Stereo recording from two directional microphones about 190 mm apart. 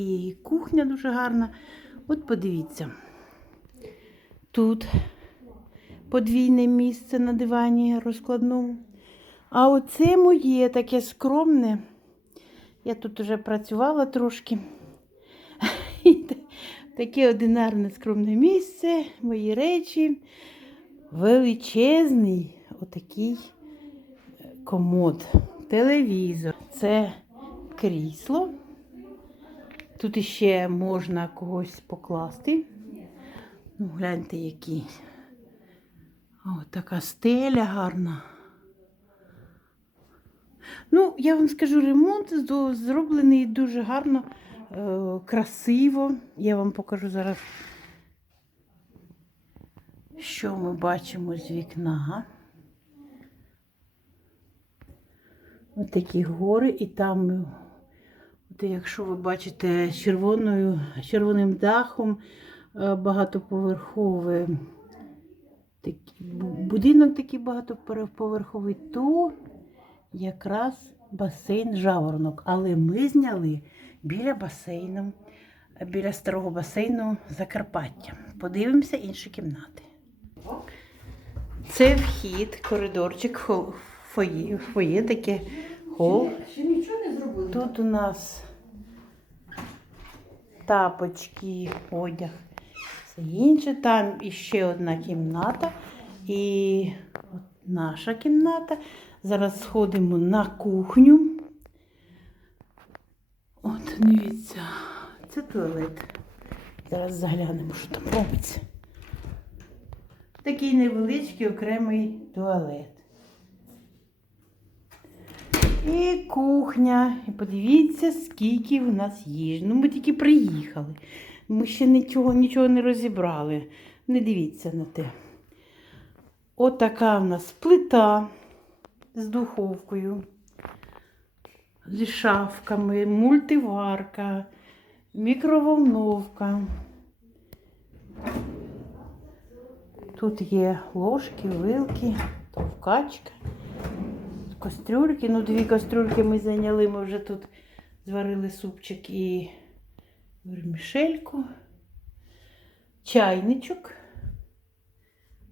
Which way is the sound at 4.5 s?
Centre (ahead or behind).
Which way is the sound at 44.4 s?
5° left (ahead or behind).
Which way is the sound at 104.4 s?
Centre (ahead or behind).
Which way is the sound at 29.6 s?
5° right (ahead or behind).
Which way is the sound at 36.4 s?
Centre (ahead or behind).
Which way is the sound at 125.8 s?
Centre (ahead or behind).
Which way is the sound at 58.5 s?
5° right (ahead or behind).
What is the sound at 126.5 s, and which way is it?
A woman's voice, 5° left (ahead or behind).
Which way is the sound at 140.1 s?
5° left (ahead or behind).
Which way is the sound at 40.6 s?
Centre (ahead or behind).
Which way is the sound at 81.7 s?
Centre (ahead or behind).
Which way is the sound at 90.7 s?
10° left (ahead or behind).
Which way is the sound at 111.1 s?
5° right (ahead or behind).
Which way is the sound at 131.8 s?
Centre (ahead or behind).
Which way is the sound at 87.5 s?
5° left (ahead or behind).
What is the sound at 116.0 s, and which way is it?
A woman's voice, 5° left (ahead or behind).